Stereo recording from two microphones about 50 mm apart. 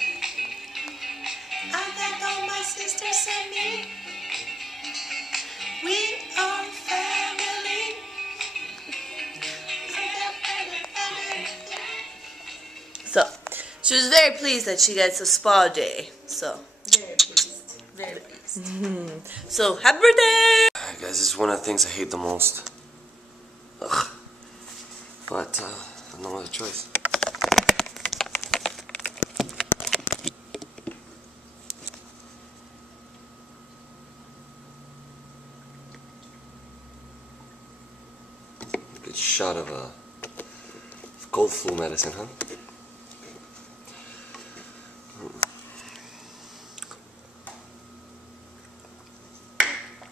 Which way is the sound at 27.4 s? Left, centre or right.
Centre.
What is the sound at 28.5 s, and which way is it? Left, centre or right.
Crumpling, centre.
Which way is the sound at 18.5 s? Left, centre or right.
Centre.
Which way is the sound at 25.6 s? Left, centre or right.
Left.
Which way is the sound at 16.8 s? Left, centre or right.
Centre.